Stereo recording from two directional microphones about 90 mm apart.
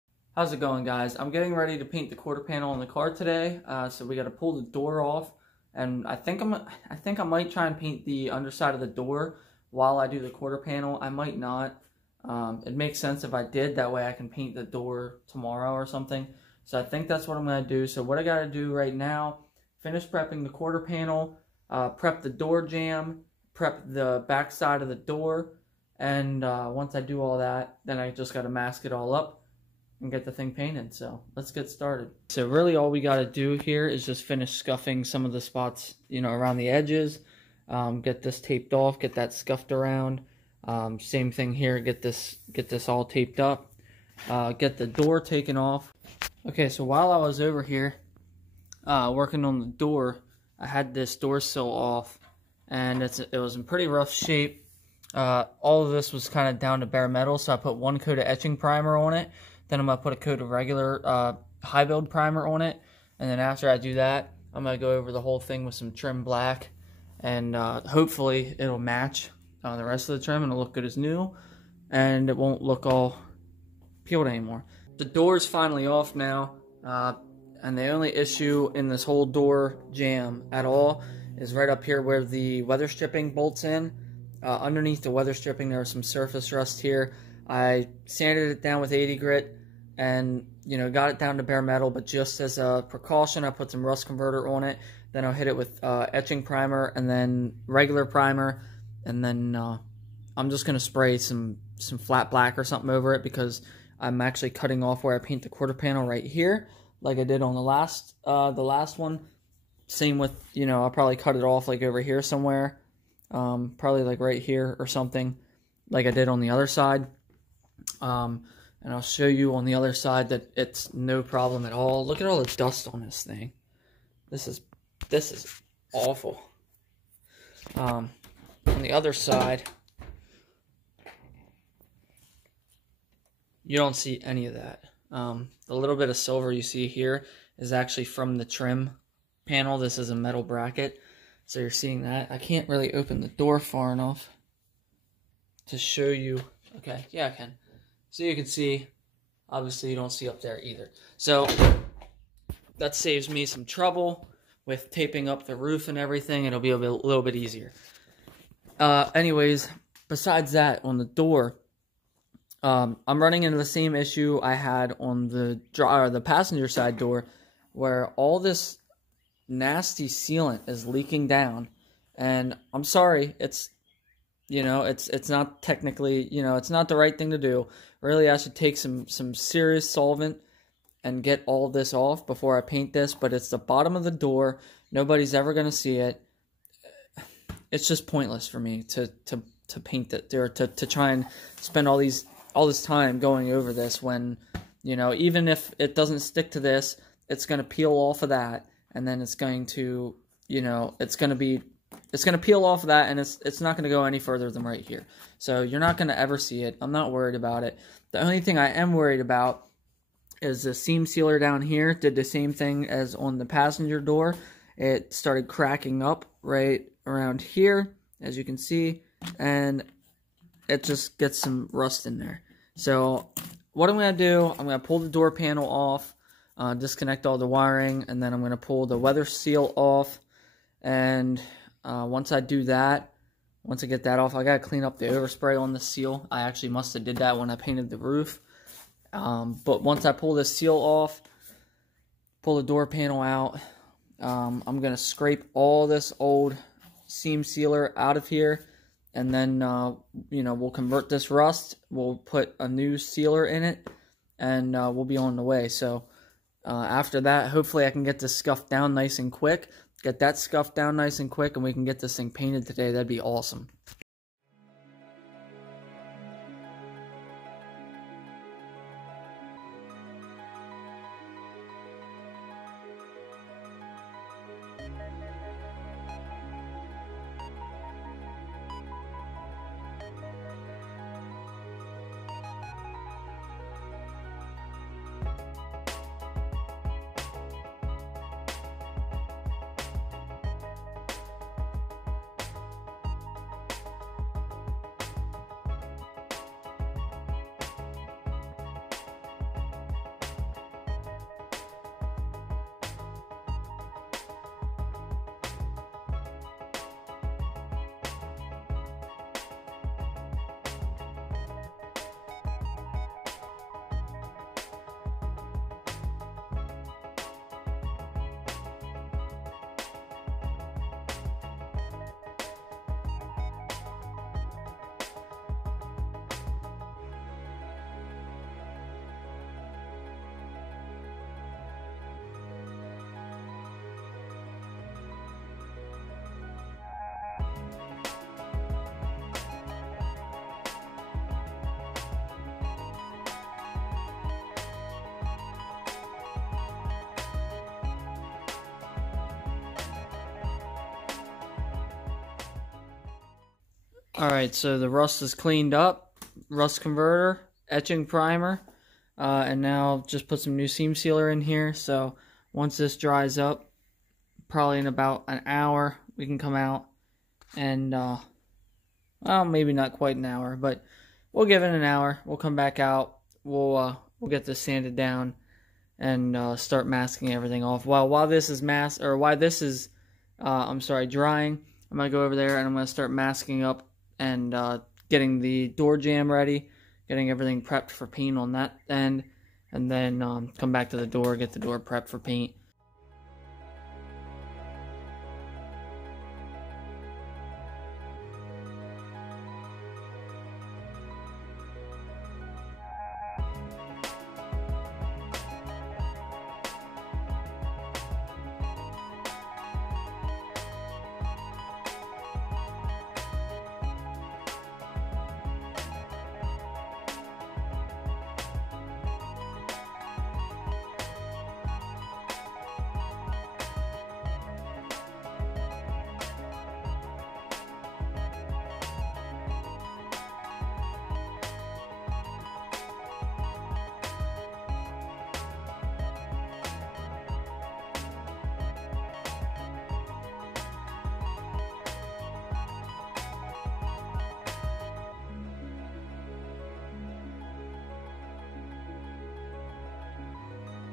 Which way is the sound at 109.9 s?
70° left (ahead or behind).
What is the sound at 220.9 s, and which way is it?
Speech, 45° left (ahead or behind).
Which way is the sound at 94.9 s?
35° left (ahead or behind).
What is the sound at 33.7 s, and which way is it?
Speech, 30° right (ahead or behind).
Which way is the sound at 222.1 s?
30° left (ahead or behind).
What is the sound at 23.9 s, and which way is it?
Speech, 20° left (ahead or behind).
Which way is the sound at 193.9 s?
65° left (ahead or behind).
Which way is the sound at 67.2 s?
30° left (ahead or behind).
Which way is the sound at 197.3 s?
35° left (ahead or behind).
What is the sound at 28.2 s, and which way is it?
Speech, 20° left (ahead or behind).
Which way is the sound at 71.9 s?
30° left (ahead or behind).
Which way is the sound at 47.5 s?
35° left (ahead or behind).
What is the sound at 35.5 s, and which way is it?
Speech, 10° right (ahead or behind).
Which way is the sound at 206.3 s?
65° left (ahead or behind).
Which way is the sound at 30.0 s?
35° left (ahead or behind).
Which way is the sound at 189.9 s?
70° left (ahead or behind).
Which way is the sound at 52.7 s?
25° left (ahead or behind).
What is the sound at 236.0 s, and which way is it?
Speech, 50° left (ahead or behind).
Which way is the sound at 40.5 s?
5° right (ahead or behind).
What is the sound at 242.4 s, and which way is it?
Speech, 55° left (ahead or behind).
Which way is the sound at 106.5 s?
70° left (ahead or behind).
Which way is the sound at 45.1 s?
50° left (ahead or behind).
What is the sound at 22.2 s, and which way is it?
Speech, 15° left (ahead or behind).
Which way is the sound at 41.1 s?
20° right (ahead or behind).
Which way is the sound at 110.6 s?
40° left (ahead or behind).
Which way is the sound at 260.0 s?
45° left (ahead or behind).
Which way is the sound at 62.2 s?
Centre (ahead or behind).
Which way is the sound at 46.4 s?
25° left (ahead or behind).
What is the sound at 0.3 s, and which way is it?
Speech, 15° left (ahead or behind).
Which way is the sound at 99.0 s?
55° left (ahead or behind).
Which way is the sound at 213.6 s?
25° left (ahead or behind).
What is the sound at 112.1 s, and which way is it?
Speech, 40° left (ahead or behind).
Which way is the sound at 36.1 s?
25° right (ahead or behind).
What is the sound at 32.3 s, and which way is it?
Speech, 5° right (ahead or behind).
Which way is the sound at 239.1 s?
50° left (ahead or behind).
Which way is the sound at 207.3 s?
45° left (ahead or behind).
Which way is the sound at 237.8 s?
30° left (ahead or behind).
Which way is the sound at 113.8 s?
25° left (ahead or behind).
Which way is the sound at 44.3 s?
20° left (ahead or behind).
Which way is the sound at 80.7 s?
40° left (ahead or behind).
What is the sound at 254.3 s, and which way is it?
Speech, 50° left (ahead or behind).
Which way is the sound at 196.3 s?
45° left (ahead or behind).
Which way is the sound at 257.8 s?
35° left (ahead or behind).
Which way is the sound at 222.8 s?
40° left (ahead or behind).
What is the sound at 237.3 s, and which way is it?
Speech, 70° left (ahead or behind).